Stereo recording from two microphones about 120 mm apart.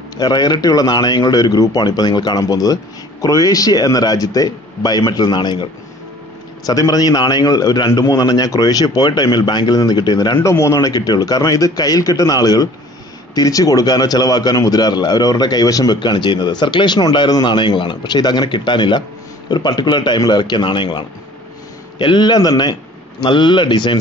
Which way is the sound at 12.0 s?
30° left (ahead or behind).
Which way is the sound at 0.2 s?
35° left (ahead or behind).